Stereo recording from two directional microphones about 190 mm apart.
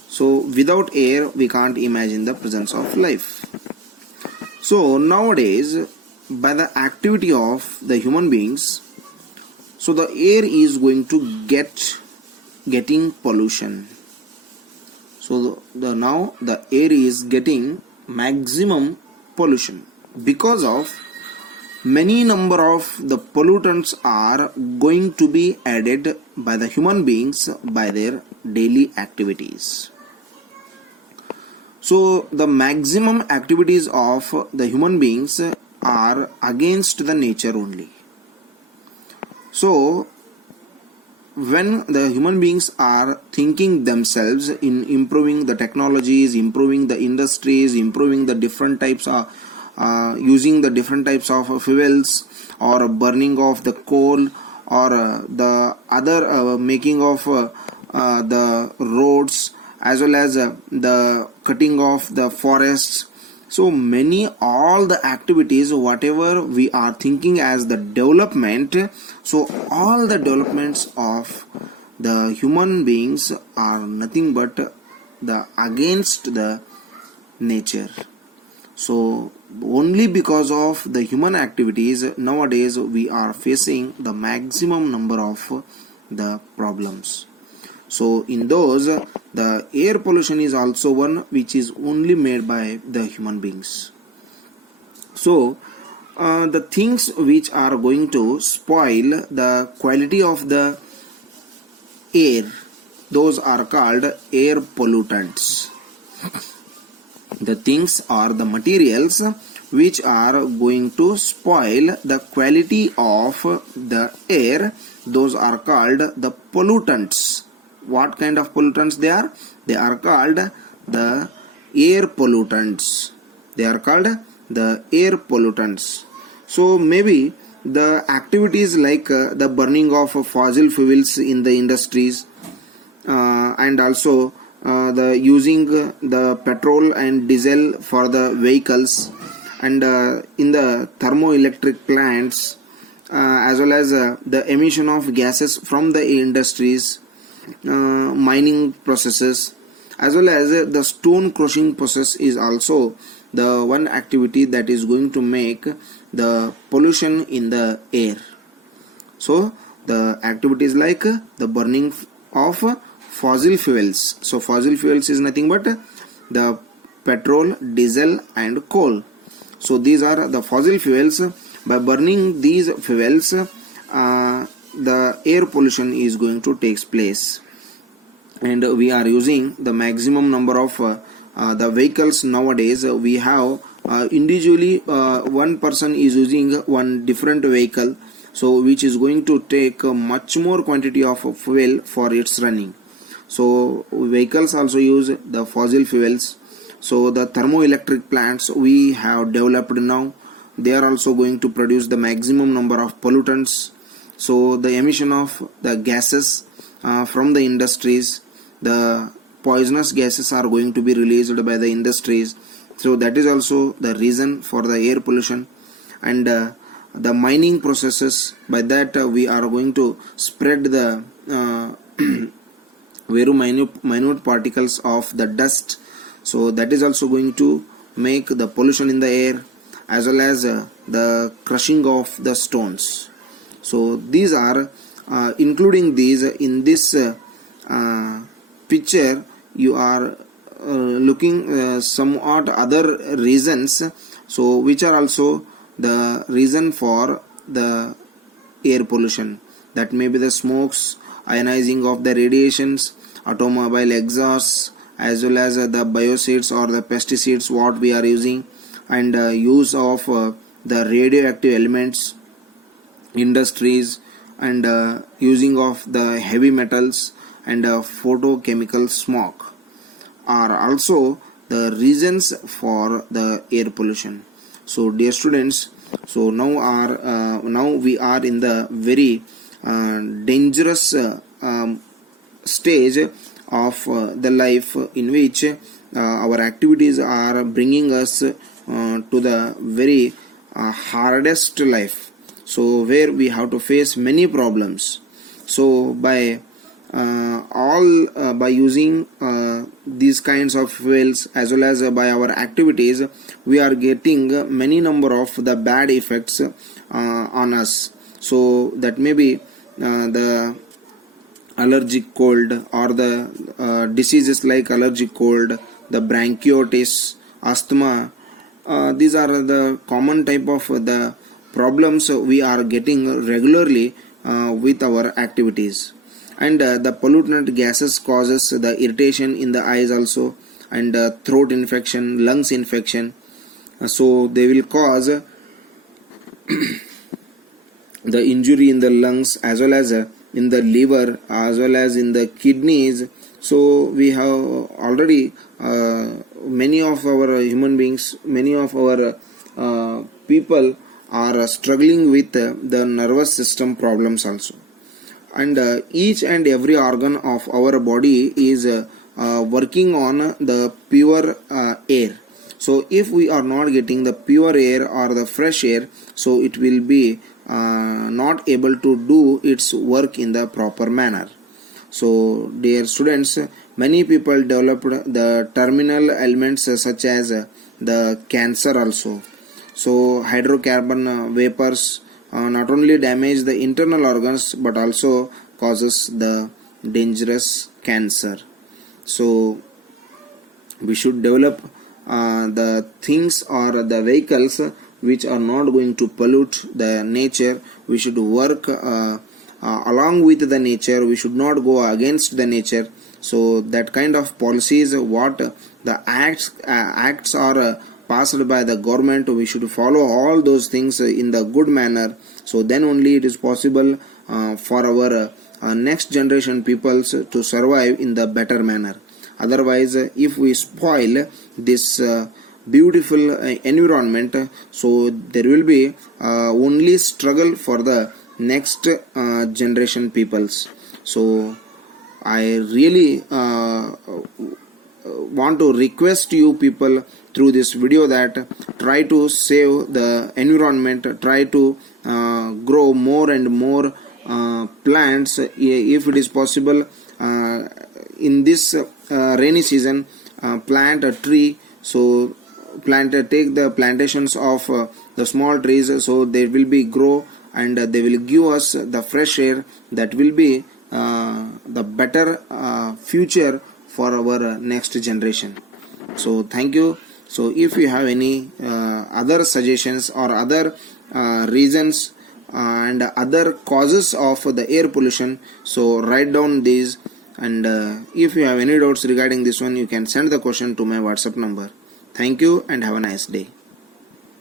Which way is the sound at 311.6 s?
50° right (ahead or behind).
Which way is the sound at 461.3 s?
50° right (ahead or behind).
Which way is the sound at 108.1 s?
50° right (ahead or behind).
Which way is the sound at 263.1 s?
50° right (ahead or behind).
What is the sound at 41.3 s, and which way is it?
Speech, 45° right (ahead or behind).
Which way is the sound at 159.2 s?
45° right (ahead or behind).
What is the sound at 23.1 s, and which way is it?
Speech, 45° right (ahead or behind).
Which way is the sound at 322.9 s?
50° right (ahead or behind).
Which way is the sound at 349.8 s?
25° right (ahead or behind).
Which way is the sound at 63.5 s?
40° right (ahead or behind).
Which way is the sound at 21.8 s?
50° right (ahead or behind).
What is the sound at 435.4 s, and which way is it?
Speech, 40° right (ahead or behind).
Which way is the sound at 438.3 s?
45° right (ahead or behind).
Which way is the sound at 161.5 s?
45° right (ahead or behind).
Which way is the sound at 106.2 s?
45° right (ahead or behind).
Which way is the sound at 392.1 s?
50° right (ahead or behind).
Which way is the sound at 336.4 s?
45° right (ahead or behind).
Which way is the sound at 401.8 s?
50° right (ahead or behind).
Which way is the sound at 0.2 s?
45° right (ahead or behind).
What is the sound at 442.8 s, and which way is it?
Speech, 45° right (ahead or behind).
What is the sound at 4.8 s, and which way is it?
Speech, 50° right (ahead or behind).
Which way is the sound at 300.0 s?
50° right (ahead or behind).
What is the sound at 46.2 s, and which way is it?
Speech, 45° right (ahead or behind).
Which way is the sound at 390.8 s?
50° right (ahead or behind).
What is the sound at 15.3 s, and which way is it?
Speech, 50° right (ahead or behind).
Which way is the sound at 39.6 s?
50° right (ahead or behind).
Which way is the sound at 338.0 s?
50° right (ahead or behind).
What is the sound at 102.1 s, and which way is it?
Speech, 50° right (ahead or behind).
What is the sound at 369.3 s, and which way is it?
Speech, 50° right (ahead or behind).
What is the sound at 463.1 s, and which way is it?
Speech, 45° right (ahead or behind).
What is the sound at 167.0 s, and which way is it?
Speech, 50° right (ahead or behind).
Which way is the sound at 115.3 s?
50° right (ahead or behind).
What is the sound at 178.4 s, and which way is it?
Speech, 50° right (ahead or behind).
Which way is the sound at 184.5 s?
50° right (ahead or behind).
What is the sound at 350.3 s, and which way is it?
Speech, 50° right (ahead or behind).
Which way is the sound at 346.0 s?
50° right (ahead or behind).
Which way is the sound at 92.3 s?
50° right (ahead or behind).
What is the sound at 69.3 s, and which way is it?
Speech, 45° right (ahead or behind).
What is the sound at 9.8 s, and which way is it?
Speech, 50° right (ahead or behind).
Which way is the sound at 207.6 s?
50° right (ahead or behind).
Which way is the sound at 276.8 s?
50° right (ahead or behind).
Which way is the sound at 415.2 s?
50° right (ahead or behind).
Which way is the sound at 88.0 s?
50° right (ahead or behind).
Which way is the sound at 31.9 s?
50° right (ahead or behind).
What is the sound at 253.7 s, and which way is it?
Speech, 50° right (ahead or behind).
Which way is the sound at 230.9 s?
50° right (ahead or behind).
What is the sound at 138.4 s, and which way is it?
Speech, 50° right (ahead or behind).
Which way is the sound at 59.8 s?
50° right (ahead or behind).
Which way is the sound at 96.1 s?
35° right (ahead or behind).